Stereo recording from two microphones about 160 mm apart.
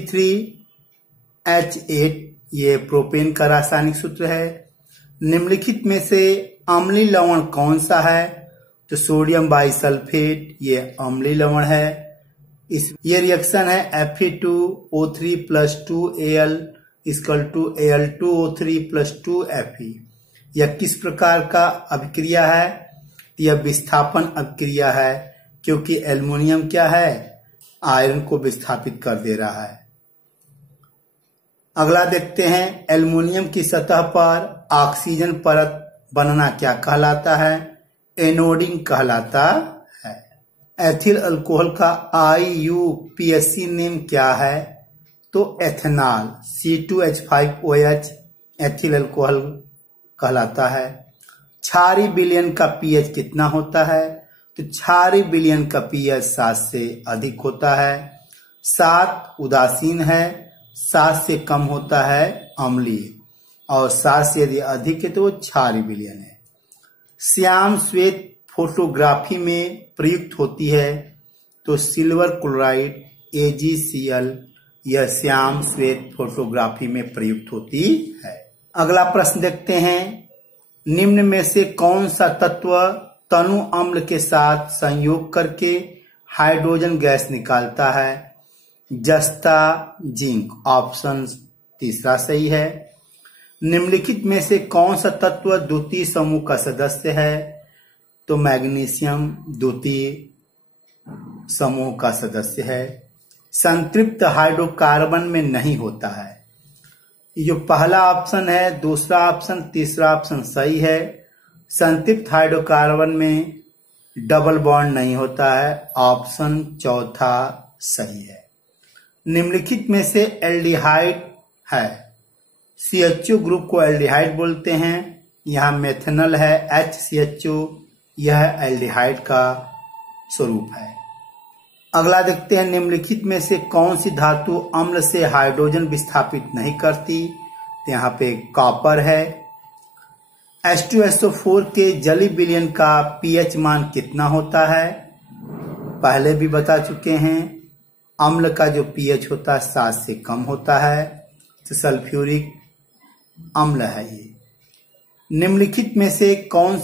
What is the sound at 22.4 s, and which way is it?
Speech, 20° left (ahead or behind).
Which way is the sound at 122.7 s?
20° left (ahead or behind).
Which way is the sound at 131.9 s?
20° left (ahead or behind).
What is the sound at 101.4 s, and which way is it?
A man's voice, 20° left (ahead or behind).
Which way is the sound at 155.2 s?
20° left (ahead or behind).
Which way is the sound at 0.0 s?
20° left (ahead or behind).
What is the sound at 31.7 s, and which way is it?
Speech, 20° left (ahead or behind).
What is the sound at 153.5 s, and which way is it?
Speech, 20° left (ahead or behind).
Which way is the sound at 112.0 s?
20° left (ahead or behind).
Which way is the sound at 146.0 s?
20° left (ahead or behind).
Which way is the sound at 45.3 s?
20° left (ahead or behind).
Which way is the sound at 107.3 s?
20° left (ahead or behind).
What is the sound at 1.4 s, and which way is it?
Speech, 20° left (ahead or behind).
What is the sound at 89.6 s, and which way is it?
A man's voice, 20° left (ahead or behind).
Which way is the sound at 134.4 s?
20° left (ahead or behind).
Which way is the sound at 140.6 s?
20° left (ahead or behind).